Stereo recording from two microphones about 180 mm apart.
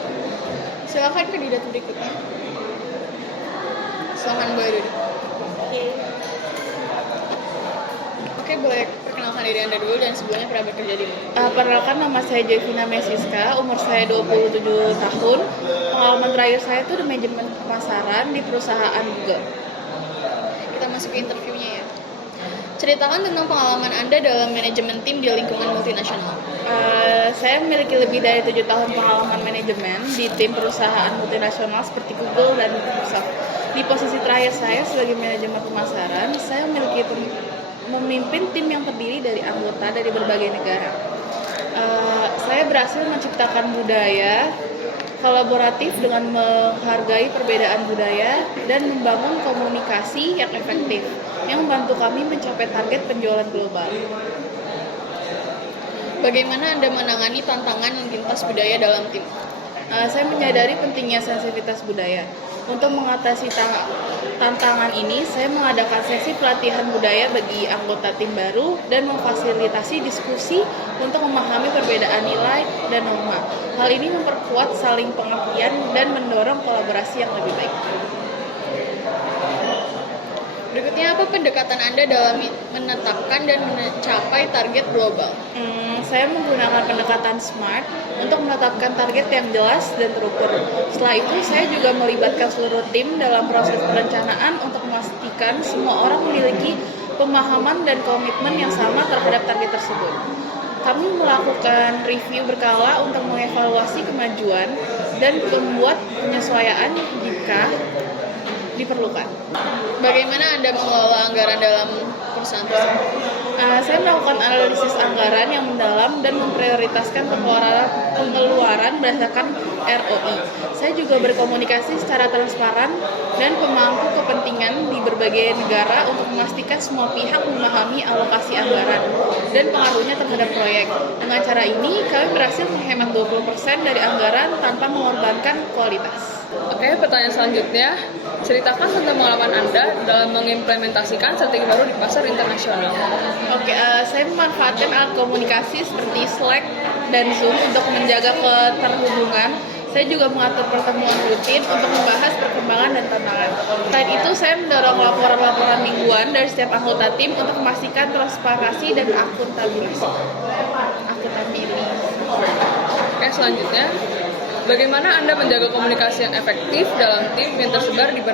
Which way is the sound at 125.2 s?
45° right (ahead or behind).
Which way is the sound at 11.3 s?
45° right (ahead or behind).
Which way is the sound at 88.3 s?
45° right (ahead or behind).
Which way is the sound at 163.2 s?
60° left (ahead or behind).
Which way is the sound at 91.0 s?
45° right (ahead or behind).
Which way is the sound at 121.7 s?
45° right (ahead or behind).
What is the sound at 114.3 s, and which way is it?
A woman's voice, 45° right (ahead or behind).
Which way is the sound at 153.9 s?
50° right (ahead or behind).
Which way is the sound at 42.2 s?
45° right (ahead or behind).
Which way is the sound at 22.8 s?
50° left (ahead or behind).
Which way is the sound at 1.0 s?
50° left (ahead or behind).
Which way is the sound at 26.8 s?
45° right (ahead or behind).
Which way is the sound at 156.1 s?
50° right (ahead or behind).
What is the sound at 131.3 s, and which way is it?
A woman's voice, 50° right (ahead or behind).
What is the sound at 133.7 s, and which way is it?
A woman's voice, 50° right (ahead or behind).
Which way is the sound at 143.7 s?
50° right (ahead or behind).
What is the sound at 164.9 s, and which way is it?
A woman's voice, 55° left (ahead or behind).